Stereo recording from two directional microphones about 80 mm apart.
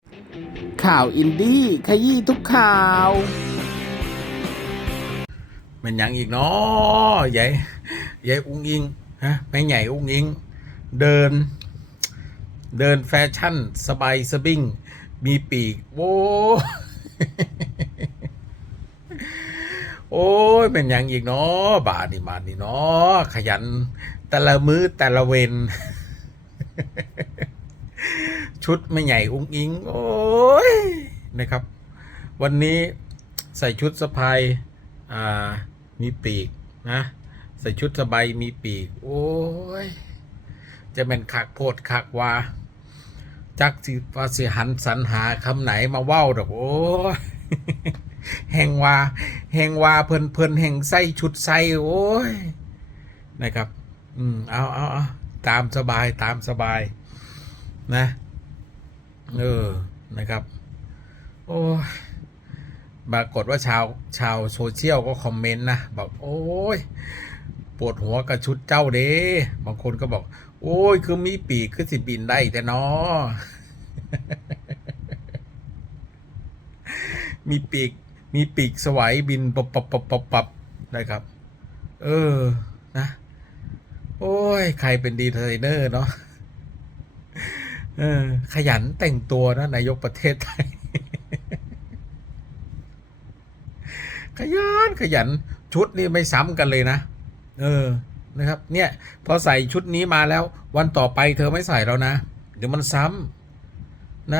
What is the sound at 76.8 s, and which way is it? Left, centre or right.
Speech, right.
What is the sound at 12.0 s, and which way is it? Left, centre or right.
Tick, right.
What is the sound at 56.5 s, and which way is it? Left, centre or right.
A man's voice, right.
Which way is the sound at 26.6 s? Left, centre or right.
Right.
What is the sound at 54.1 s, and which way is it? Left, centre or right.
A man's voice, right.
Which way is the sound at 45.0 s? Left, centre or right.
Right.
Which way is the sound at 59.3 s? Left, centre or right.
Right.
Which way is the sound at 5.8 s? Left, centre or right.
Right.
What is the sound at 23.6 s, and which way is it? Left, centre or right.
Speech, right.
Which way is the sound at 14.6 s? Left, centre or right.
Right.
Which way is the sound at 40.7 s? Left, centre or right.
Right.